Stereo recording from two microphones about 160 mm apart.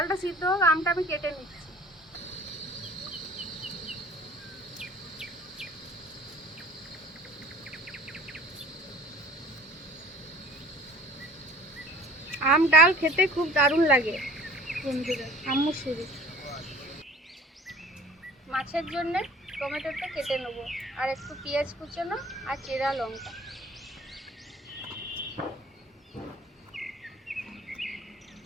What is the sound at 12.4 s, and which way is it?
Speech, 5° right (ahead or behind).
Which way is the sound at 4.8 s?
5° right (ahead or behind).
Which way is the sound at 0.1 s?
20° left (ahead or behind).